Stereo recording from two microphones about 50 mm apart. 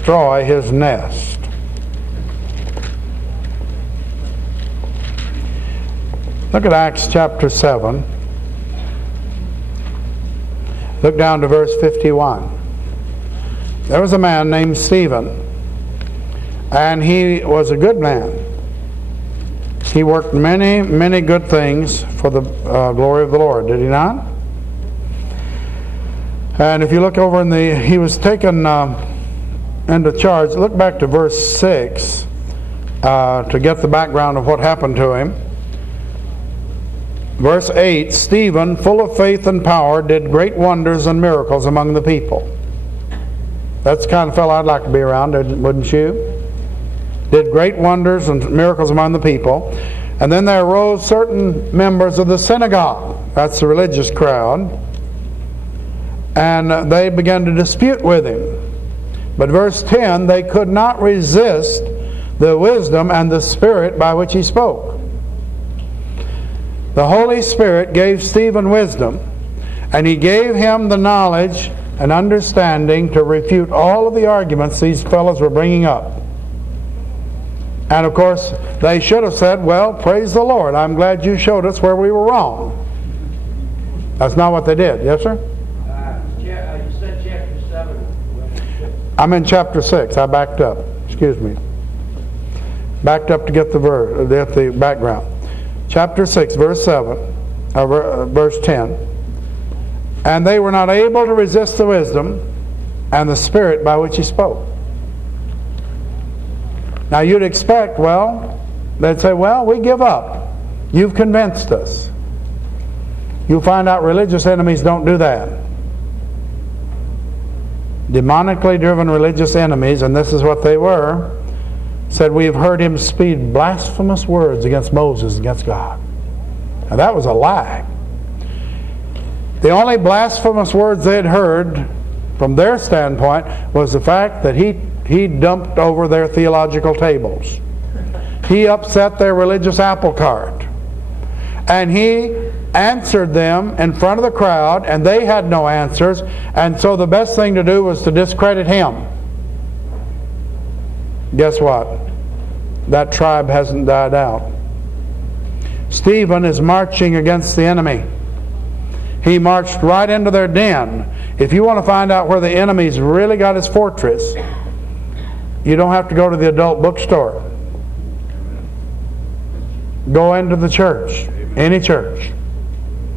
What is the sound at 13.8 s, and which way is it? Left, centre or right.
A man's voice, left.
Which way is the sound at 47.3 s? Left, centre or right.
Left.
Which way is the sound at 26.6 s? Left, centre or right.
Left.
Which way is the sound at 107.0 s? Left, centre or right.
Left.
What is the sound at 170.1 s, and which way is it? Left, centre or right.
A man's voice, left.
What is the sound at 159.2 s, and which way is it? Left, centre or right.
A man's voice, left.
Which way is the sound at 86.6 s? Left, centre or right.
Left.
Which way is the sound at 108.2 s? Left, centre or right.
Left.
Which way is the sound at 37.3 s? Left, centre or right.
Left.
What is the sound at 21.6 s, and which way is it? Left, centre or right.
A man's voice, left.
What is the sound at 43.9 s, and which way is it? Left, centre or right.
A man's voice, left.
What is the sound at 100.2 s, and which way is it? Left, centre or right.
A man's voice, left.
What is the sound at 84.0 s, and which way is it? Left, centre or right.
A man's voice, left.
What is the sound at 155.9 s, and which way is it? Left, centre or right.
A man's voice, left.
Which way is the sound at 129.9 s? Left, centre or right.
Left.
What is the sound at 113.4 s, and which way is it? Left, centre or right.
A man's voice, left.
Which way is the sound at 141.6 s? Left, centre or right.
Left.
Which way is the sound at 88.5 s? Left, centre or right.
Left.